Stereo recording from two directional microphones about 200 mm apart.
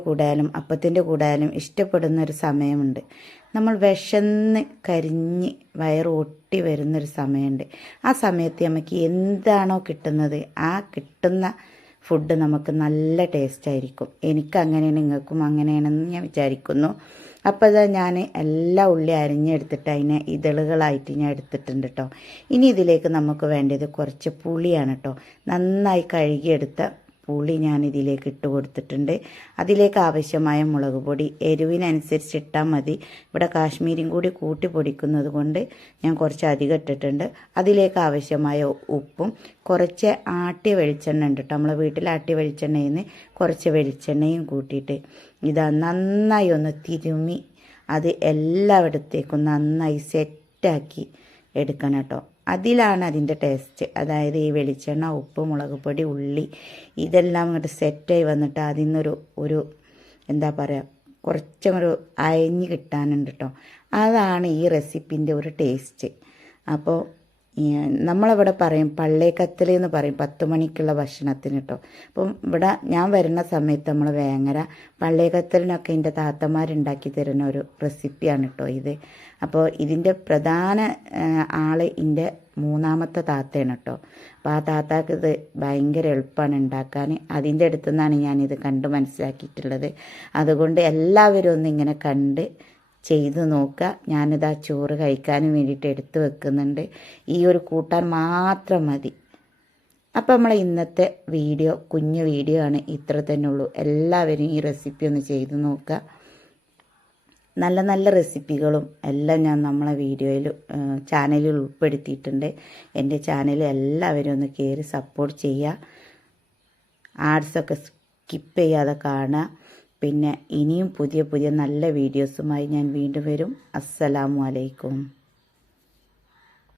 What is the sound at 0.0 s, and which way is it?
A woman's voice, centre (ahead or behind).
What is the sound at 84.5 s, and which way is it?
Speech, centre (ahead or behind).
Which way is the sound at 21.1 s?
Centre (ahead or behind).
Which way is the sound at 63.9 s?
Centre (ahead or behind).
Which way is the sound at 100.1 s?
5° right (ahead or behind).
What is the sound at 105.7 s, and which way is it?
Speech, centre (ahead or behind).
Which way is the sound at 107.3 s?
5° right (ahead or behind).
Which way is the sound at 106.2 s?
10° right (ahead or behind).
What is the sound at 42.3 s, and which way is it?
A woman's voice, 5° right (ahead or behind).